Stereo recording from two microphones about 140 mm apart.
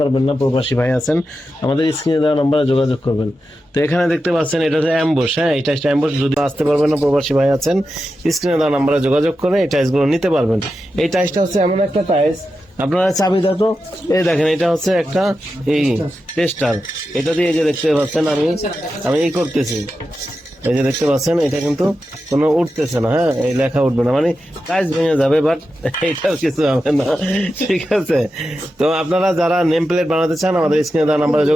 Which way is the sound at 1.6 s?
35° left (ahead or behind).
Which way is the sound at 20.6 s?
10° right (ahead or behind).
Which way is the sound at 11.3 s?
65° right (ahead or behind).